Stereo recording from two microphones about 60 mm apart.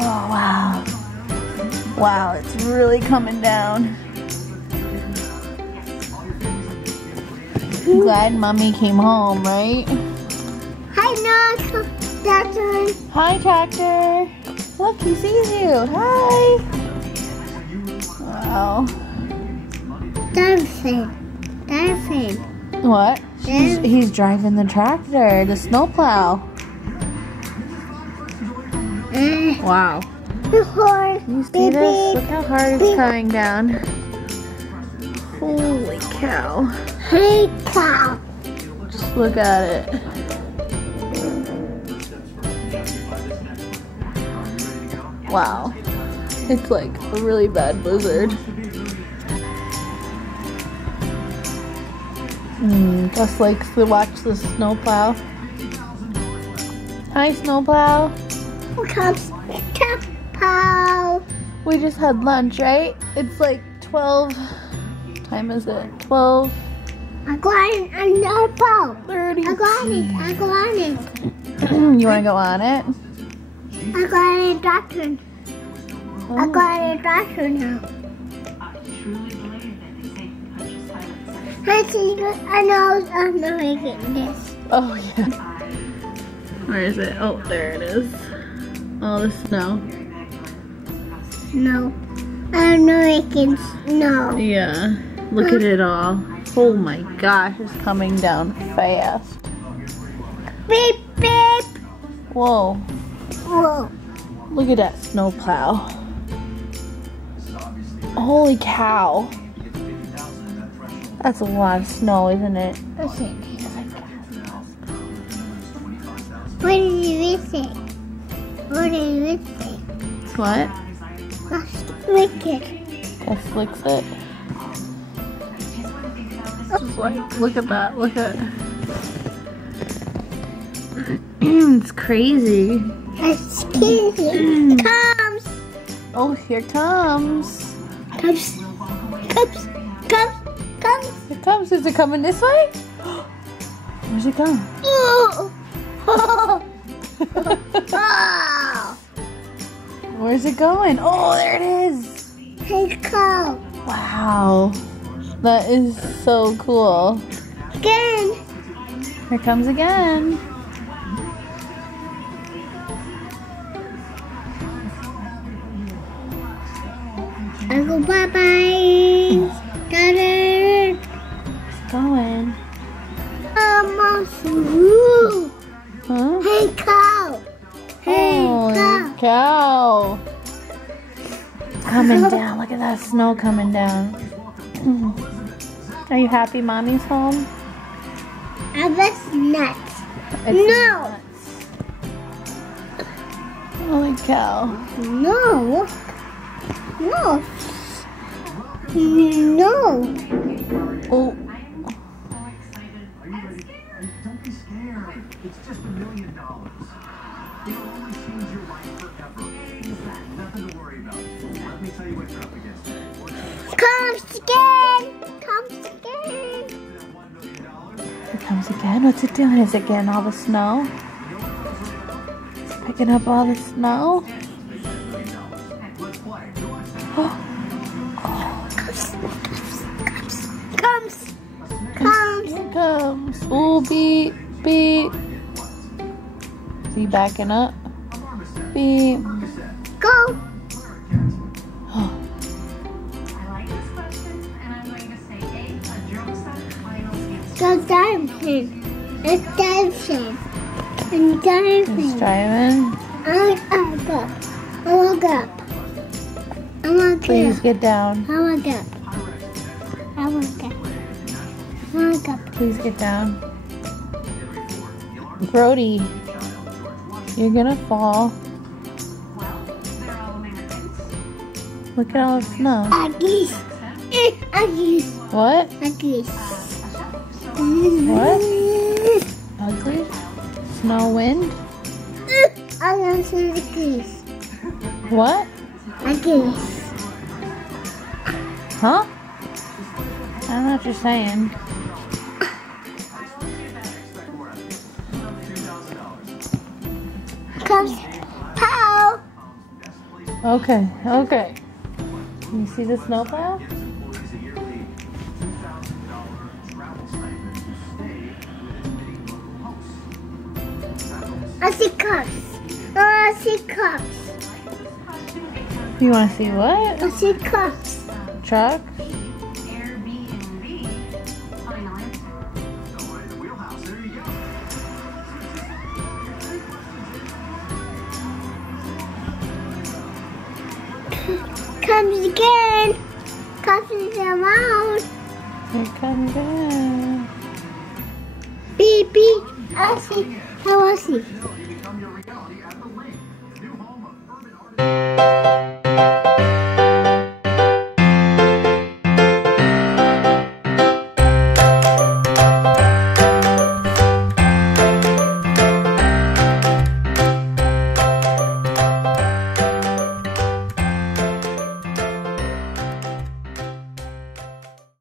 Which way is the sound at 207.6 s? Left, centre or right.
Centre.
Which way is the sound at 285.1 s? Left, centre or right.
Left.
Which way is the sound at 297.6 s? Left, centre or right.
Centre.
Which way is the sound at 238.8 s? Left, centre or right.
Left.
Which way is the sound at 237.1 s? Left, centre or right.
Left.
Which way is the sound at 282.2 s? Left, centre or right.
Centre.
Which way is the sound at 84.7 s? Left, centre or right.
Left.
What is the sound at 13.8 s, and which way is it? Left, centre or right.
Speech, left.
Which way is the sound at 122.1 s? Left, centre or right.
Centre.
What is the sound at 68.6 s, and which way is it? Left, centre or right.
Child singing, right.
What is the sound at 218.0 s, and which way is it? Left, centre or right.
Music, centre.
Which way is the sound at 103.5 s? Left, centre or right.
Left.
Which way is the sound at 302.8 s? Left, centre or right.
Left.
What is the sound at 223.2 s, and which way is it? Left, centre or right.
Speech, left.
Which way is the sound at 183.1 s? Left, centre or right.
Left.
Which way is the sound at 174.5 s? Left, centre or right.
Centre.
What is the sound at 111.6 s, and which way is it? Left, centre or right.
Music, left.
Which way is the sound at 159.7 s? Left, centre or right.
Left.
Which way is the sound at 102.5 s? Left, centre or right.
Left.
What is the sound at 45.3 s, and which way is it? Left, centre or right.
Speech, centre.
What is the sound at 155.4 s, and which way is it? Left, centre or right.
Speech, left.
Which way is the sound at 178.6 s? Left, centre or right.
Centre.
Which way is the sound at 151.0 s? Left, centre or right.
Left.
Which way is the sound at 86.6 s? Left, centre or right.
Centre.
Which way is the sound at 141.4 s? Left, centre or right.
Left.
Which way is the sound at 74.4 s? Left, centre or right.
Left.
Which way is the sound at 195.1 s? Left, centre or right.
Left.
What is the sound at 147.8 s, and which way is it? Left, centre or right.
A child's voice, centre.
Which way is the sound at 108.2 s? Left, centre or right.
Left.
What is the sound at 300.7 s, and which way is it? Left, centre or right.
Speech, left.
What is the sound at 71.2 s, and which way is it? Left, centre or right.
Speech, left.